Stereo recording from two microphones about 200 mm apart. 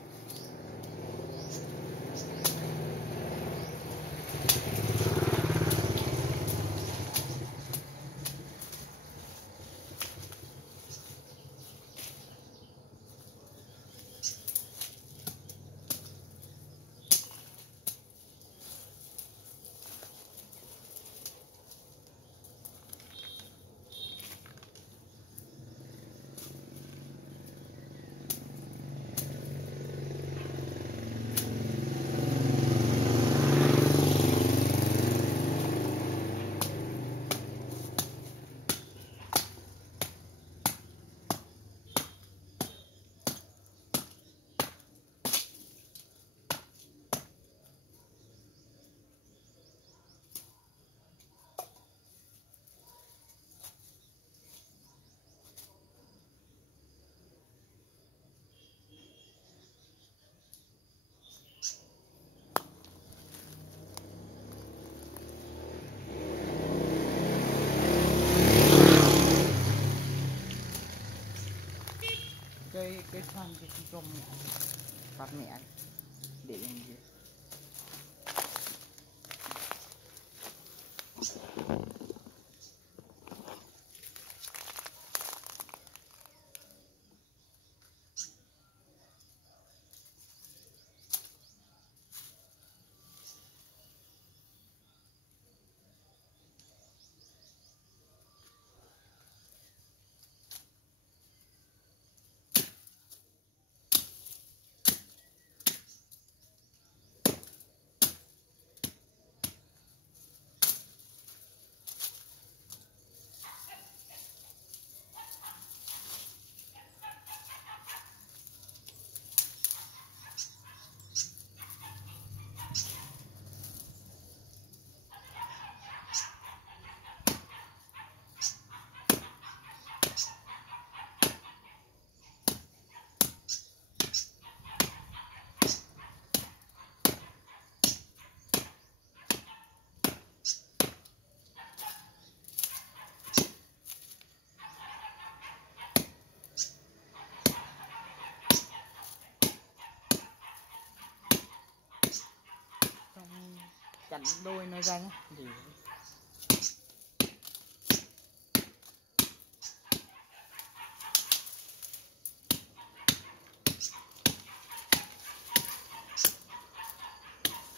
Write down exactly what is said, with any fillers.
cái cái xoăn cái trong phát mẹ để làm gì chặn đôi nó ra nhé thì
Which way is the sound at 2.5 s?
45° left (ahead or behind).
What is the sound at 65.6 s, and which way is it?
Vehicle, 50° left (ahead or behind).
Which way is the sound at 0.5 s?
45° left (ahead or behind).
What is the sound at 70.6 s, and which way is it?
Vehicle, 50° right (ahead or behind).